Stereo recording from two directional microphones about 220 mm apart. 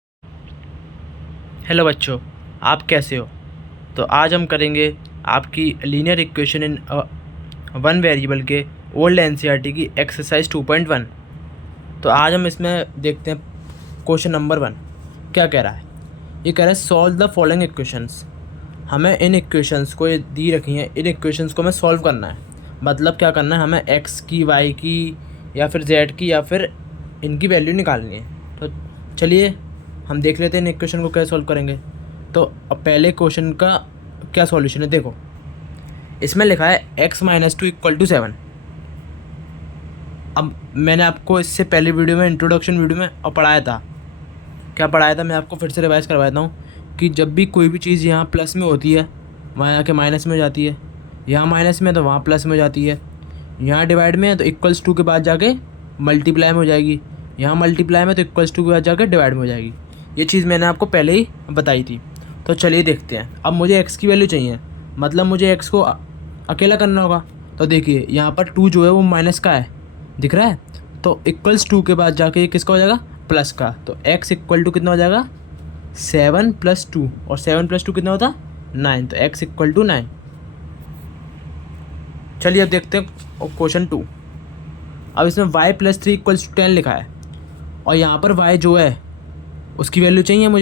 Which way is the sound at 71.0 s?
20° left (ahead or behind).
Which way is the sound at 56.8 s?
20° left (ahead or behind).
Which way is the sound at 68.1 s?
20° left (ahead or behind).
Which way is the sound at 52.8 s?
20° left (ahead or behind).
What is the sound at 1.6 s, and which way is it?
Speech, 10° left (ahead or behind).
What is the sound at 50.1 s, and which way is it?
Speech, 15° left (ahead or behind).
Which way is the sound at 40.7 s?
20° left (ahead or behind).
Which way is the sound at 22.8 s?
15° left (ahead or behind).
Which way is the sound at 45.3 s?
20° left (ahead or behind).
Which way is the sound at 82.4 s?
15° left (ahead or behind).